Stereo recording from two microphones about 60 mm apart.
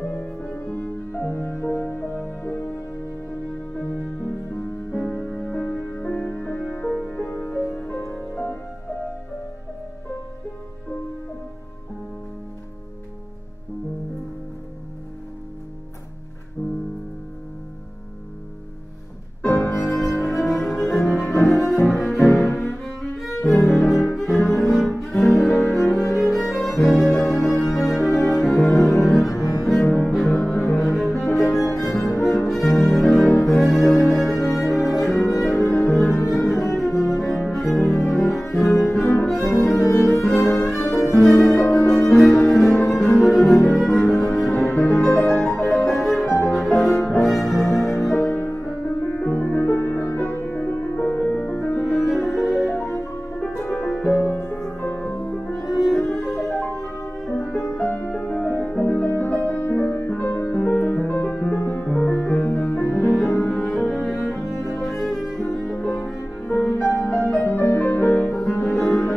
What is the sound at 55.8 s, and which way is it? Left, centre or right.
Music, centre.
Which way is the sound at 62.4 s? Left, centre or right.
Left.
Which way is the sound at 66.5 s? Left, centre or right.
Left.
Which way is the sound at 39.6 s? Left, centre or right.
Left.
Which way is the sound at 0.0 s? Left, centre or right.
Centre.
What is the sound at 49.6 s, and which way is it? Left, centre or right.
Music, left.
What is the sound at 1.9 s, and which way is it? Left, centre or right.
Music, left.